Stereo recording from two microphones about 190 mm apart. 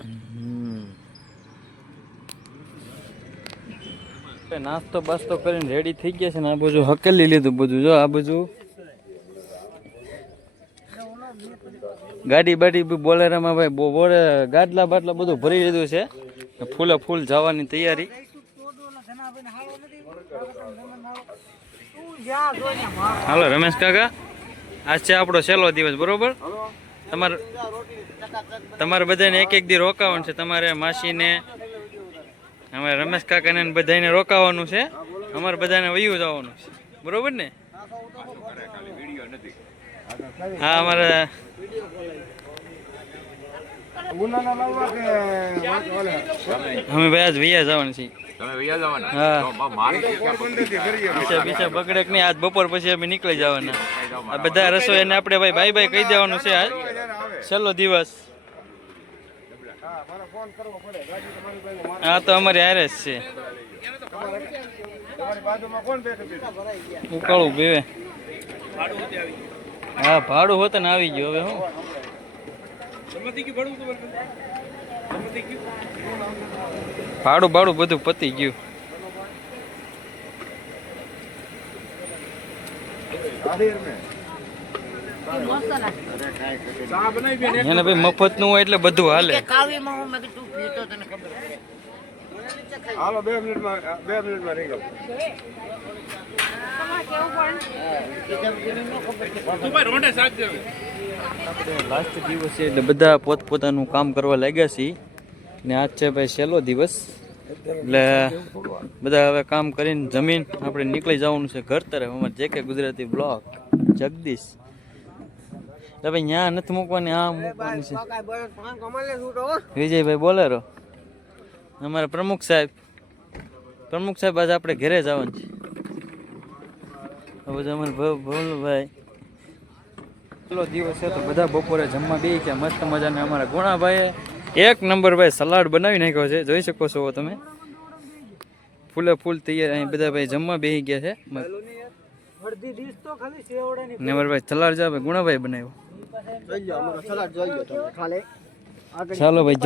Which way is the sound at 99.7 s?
40° right (ahead or behind).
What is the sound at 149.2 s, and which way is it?
Speech, 30° left (ahead or behind).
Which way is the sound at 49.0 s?
15° right (ahead or behind).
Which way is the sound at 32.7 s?
5° right (ahead or behind).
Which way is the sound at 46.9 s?
10° right (ahead or behind).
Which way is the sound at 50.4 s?
65° right (ahead or behind).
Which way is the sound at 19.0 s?
50° right (ahead or behind).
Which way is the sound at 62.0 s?
15° right (ahead or behind).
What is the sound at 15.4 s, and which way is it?
A man's voice, 15° left (ahead or behind).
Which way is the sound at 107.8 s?
5° left (ahead or behind).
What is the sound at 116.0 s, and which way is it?
A man's voice, 10° left (ahead or behind).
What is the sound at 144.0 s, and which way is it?
Speech, 10° left (ahead or behind).